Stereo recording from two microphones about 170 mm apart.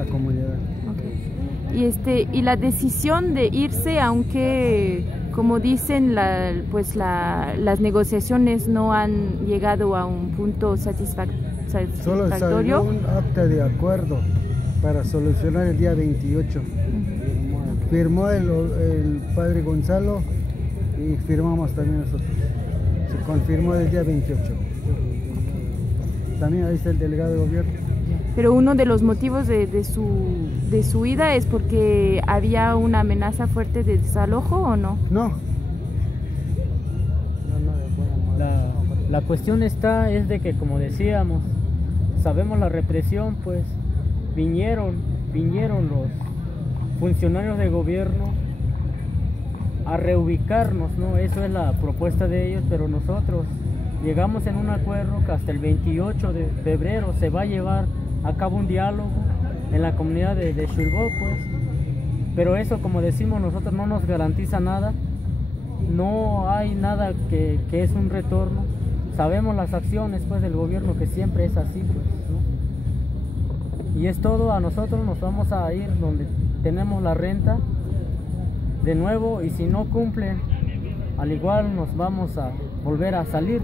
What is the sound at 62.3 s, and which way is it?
Speech, 10° left (ahead or behind).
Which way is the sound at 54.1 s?
10° left (ahead or behind).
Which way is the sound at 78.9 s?
5° left (ahead or behind).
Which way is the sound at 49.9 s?
5° left (ahead or behind).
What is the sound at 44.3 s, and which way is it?
Speech, 5° left (ahead or behind).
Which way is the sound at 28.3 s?
10° right (ahead or behind).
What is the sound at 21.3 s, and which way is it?
Speech, centre (ahead or behind).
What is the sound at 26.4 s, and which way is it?
Speech, 5° left (ahead or behind).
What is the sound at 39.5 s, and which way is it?
Speech, 20° left (ahead or behind).